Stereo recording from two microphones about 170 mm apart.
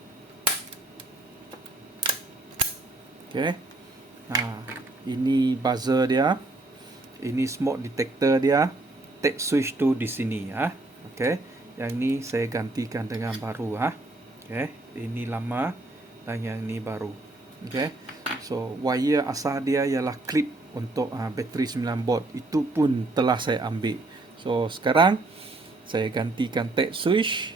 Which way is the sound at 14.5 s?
15° right (ahead or behind).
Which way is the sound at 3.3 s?
25° right (ahead or behind).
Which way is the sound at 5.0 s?
25° right (ahead or behind).